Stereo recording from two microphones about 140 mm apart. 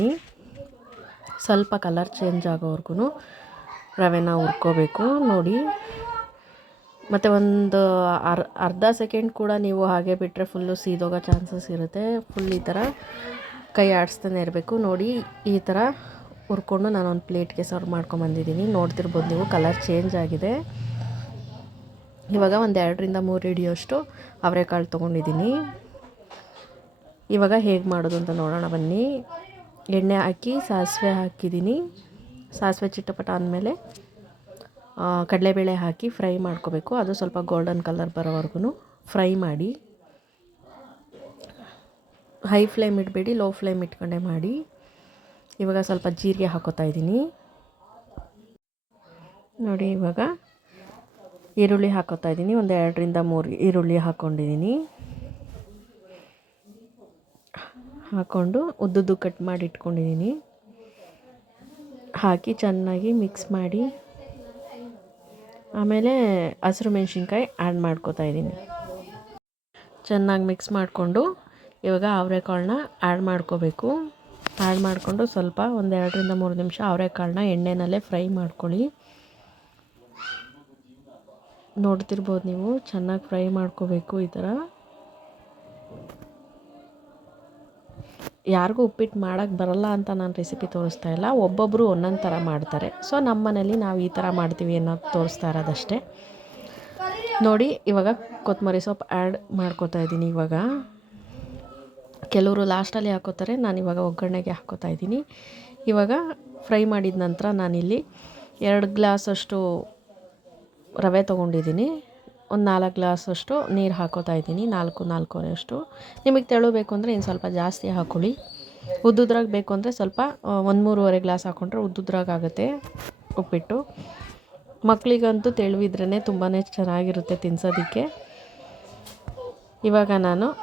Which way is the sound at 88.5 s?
5° right (ahead or behind).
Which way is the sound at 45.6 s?
15° right (ahead or behind).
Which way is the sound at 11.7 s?
15° right (ahead or behind).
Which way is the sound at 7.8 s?
15° right (ahead or behind).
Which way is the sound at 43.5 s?
15° right (ahead or behind).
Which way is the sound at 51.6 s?
15° right (ahead or behind).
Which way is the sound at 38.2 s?
25° right (ahead or behind).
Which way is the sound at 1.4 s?
10° right (ahead or behind).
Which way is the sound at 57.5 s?
15° right (ahead or behind).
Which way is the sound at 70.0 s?
5° right (ahead or behind).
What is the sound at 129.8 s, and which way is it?
Speech, 5° right (ahead or behind).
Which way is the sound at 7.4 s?
Centre (ahead or behind).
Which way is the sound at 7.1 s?
15° right (ahead or behind).